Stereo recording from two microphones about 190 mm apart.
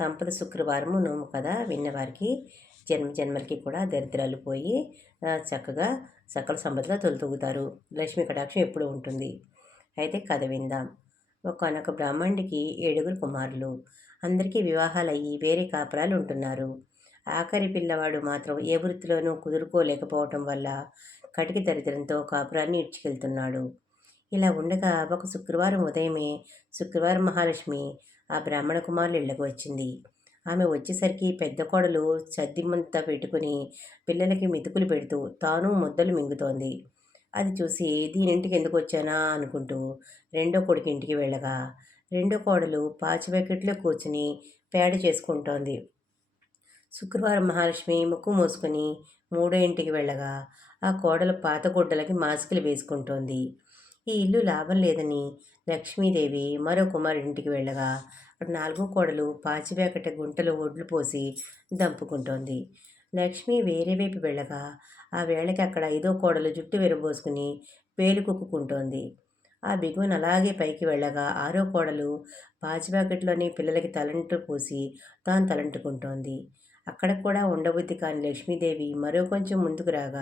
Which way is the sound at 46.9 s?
10° right (ahead or behind).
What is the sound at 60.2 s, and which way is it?
Speech, 15° right (ahead or behind).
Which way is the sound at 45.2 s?
25° right (ahead or behind).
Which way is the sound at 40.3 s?
15° right (ahead or behind).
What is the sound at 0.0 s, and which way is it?
Speech, 10° right (ahead or behind).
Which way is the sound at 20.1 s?
15° right (ahead or behind).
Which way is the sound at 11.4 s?
15° right (ahead or behind).